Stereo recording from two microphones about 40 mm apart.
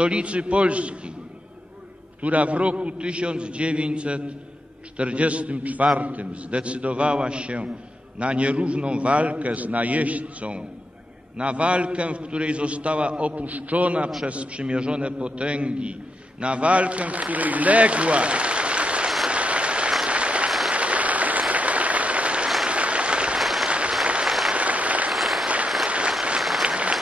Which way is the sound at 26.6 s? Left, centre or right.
Right.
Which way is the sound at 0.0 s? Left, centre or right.
Right.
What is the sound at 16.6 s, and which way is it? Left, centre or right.
A man's voice, right.